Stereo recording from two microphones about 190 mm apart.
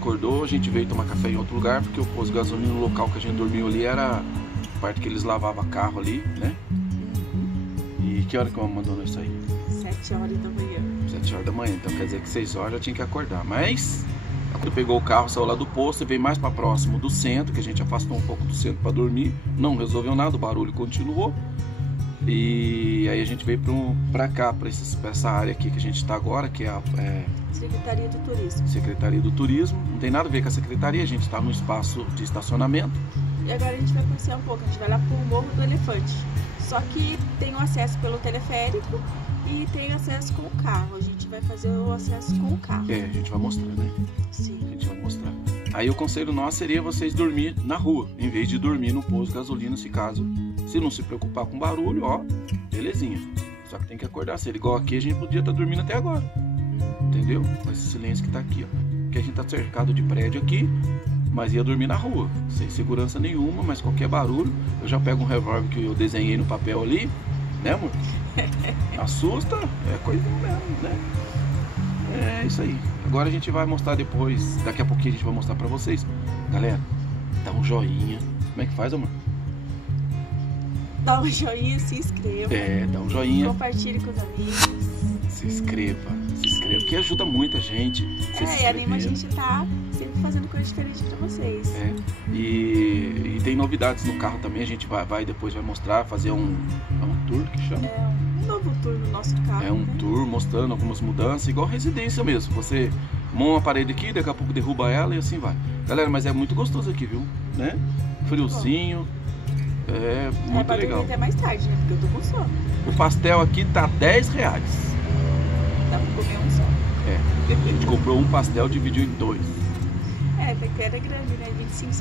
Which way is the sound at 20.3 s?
5° left (ahead or behind).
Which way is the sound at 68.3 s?
20° right (ahead or behind).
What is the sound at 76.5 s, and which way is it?
Speech, 5° left (ahead or behind).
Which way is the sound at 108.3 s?
5° left (ahead or behind).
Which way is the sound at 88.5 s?
20° right (ahead or behind).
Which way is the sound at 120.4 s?
20° right (ahead or behind).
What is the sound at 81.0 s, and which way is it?
Speech, 20° right (ahead or behind).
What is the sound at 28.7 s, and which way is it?
Speech, 5° left (ahead or behind).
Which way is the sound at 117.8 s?
10° left (ahead or behind).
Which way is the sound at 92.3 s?
10° left (ahead or behind).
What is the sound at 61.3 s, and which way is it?
Speech, 10° left (ahead or behind).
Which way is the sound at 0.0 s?
10° left (ahead or behind).